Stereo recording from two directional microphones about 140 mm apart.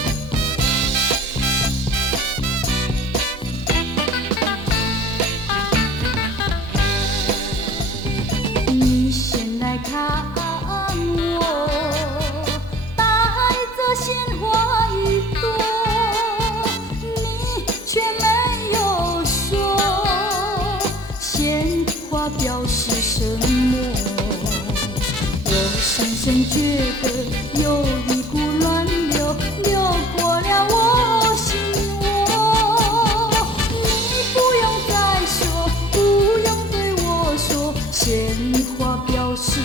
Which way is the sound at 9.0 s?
25° left (ahead or behind).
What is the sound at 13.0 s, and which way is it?
Music, 25° left (ahead or behind).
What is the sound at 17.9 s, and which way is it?
Music, 20° left (ahead or behind).